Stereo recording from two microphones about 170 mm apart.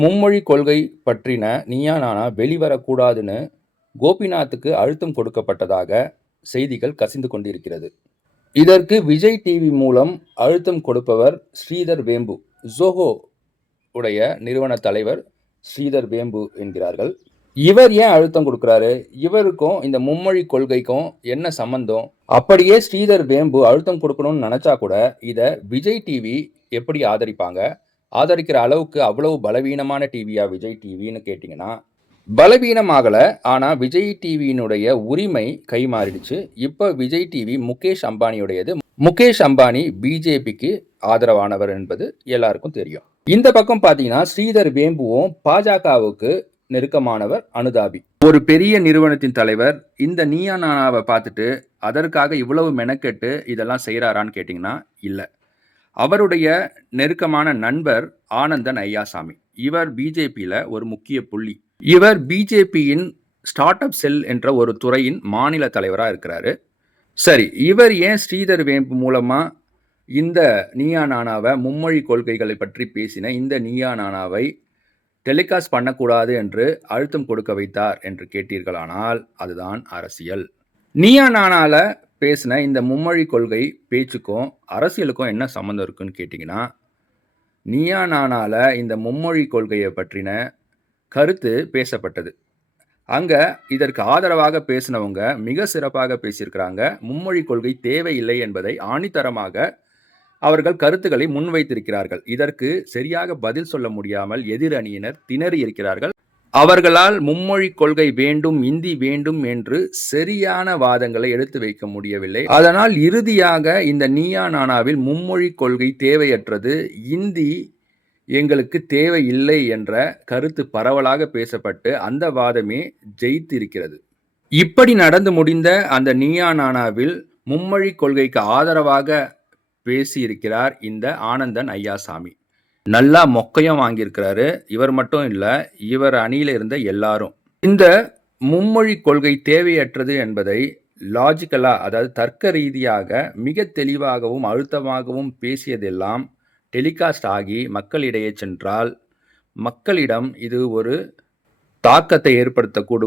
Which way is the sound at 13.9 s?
5° left (ahead or behind).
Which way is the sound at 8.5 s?
5° left (ahead or behind).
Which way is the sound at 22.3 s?
15° left (ahead or behind).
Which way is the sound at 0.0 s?
5° left (ahead or behind).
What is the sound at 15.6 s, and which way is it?
A man's voice, 20° left (ahead or behind).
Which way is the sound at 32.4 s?
5° left (ahead or behind).